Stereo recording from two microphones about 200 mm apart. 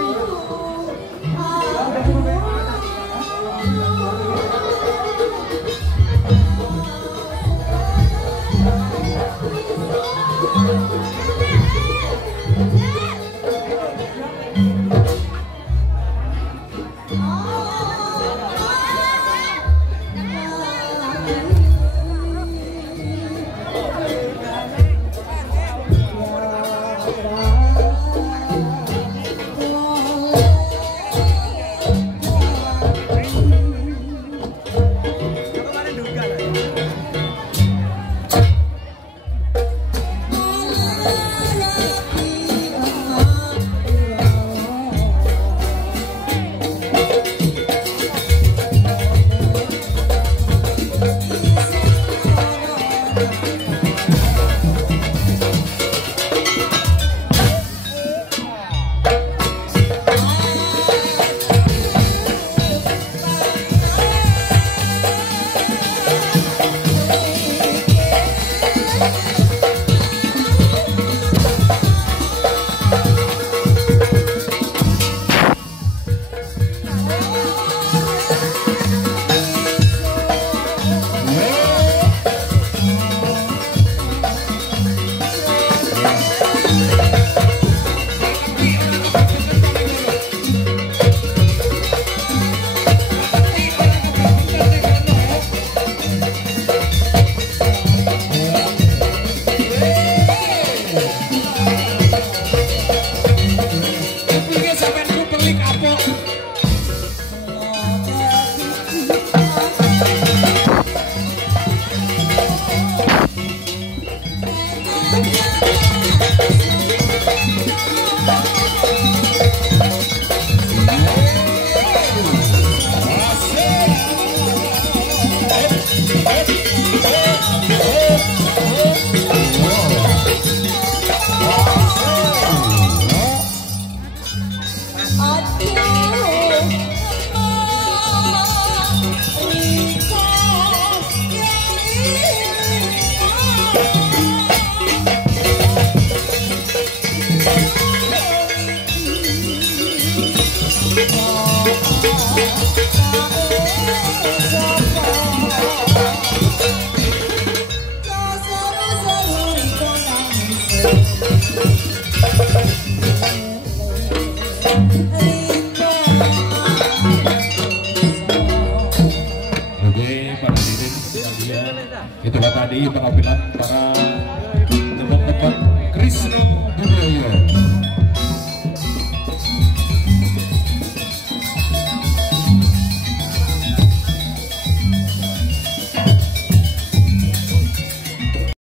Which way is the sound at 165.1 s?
50° left (ahead or behind).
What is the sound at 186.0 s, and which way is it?
Music, 35° left (ahead or behind).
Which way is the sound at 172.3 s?
60° left (ahead or behind).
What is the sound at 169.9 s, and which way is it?
Music, 60° left (ahead or behind).